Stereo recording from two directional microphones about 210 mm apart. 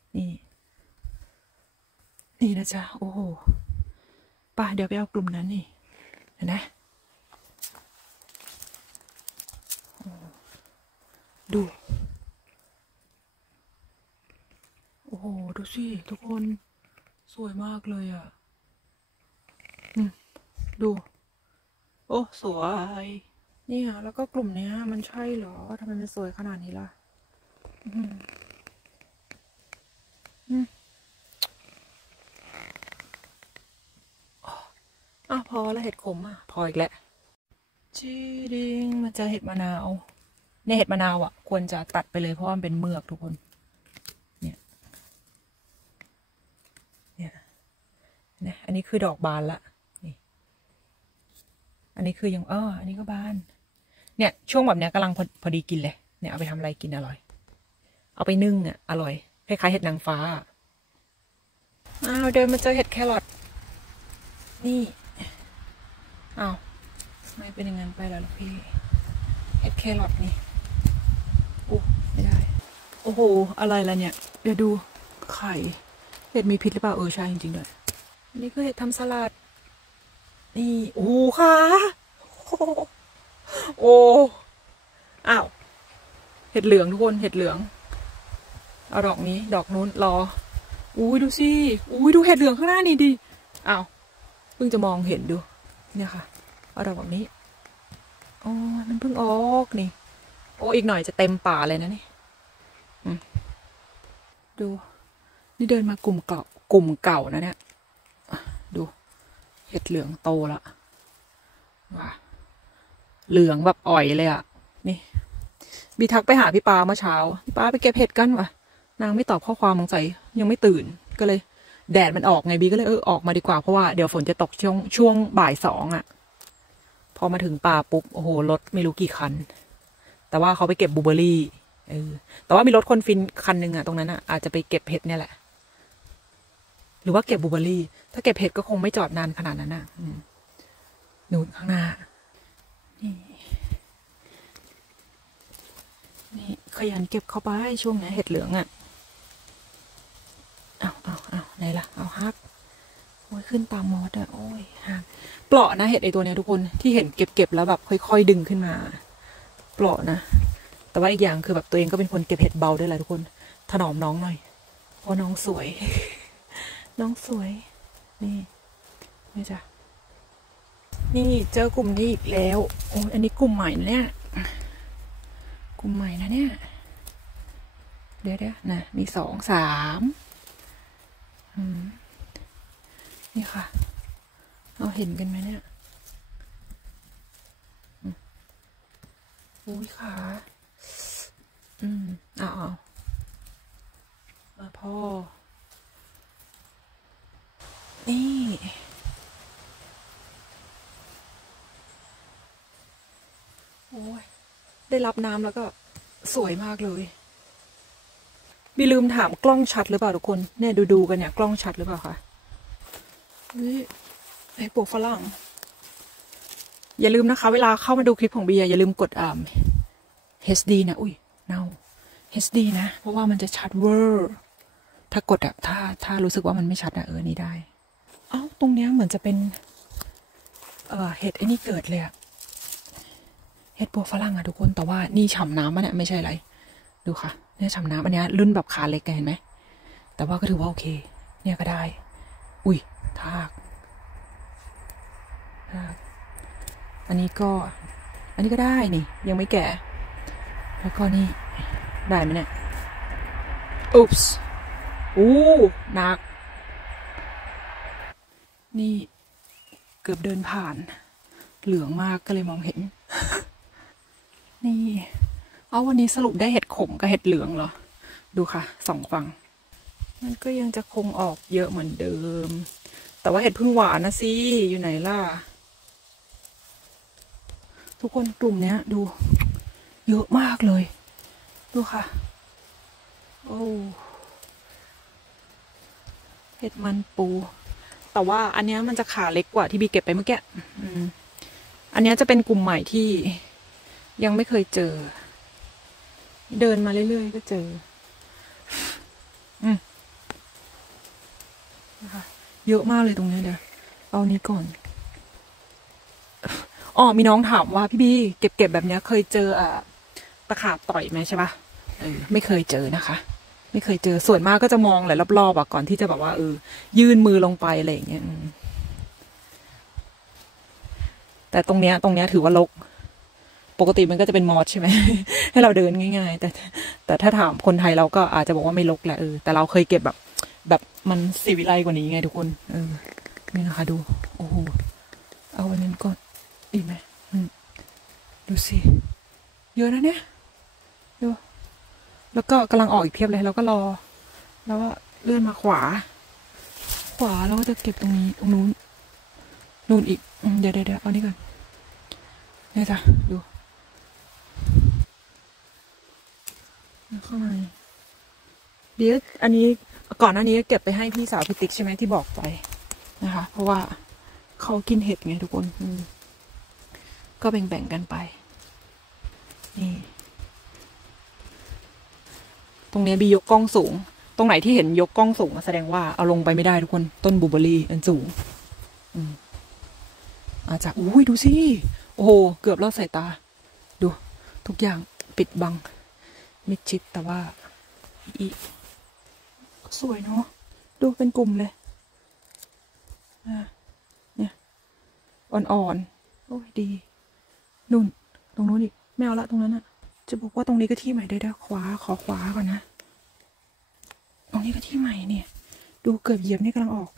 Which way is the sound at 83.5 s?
20° right (ahead or behind).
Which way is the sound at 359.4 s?
10° left (ahead or behind).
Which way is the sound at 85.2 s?
Centre (ahead or behind).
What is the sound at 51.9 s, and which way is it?
Speech, 10° right (ahead or behind).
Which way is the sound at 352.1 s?
25° right (ahead or behind).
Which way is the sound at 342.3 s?
15° right (ahead or behind).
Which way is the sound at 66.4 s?
10° right (ahead or behind).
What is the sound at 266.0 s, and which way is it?
Speech, centre (ahead or behind).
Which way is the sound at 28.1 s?
20° right (ahead or behind).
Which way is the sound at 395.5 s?
10° right (ahead or behind).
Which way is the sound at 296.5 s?
10° left (ahead or behind).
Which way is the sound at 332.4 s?
10° right (ahead or behind).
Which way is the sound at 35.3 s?
10° right (ahead or behind).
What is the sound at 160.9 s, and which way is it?
Speech, 15° right (ahead or behind).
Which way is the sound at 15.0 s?
5° right (ahead or behind).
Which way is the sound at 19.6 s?
10° right (ahead or behind).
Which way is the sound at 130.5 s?
10° right (ahead or behind).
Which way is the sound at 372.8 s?
Centre (ahead or behind).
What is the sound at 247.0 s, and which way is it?
Speech, 15° right (ahead or behind).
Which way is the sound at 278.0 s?
20° right (ahead or behind).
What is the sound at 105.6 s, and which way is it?
Speech, 20° right (ahead or behind).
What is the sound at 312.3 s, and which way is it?
Speech, 15° right (ahead or behind).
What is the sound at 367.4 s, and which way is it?
Speech, 5° right (ahead or behind).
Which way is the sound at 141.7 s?
15° right (ahead or behind).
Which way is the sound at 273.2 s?
10° right (ahead or behind).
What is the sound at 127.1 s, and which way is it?
Speech, 10° right (ahead or behind).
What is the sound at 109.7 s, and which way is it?
Speech, 10° right (ahead or behind).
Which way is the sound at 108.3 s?
15° right (ahead or behind).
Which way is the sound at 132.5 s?
10° right (ahead or behind).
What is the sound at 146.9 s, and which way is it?
Speech, 20° right (ahead or behind).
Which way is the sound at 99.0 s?
10° right (ahead or behind).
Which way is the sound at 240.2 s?
20° right (ahead or behind).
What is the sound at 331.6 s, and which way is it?
Speech, 25° right (ahead or behind).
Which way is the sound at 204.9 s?
10° right (ahead or behind).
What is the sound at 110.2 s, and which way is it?
Speech, 5° left (ahead or behind).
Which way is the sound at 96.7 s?
10° right (ahead or behind).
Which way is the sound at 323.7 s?
25° right (ahead or behind).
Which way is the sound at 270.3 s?
15° right (ahead or behind).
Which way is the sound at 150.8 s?
20° right (ahead or behind).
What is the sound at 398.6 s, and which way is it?
Speech, centre (ahead or behind).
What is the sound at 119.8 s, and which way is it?
Speech, 10° right (ahead or behind).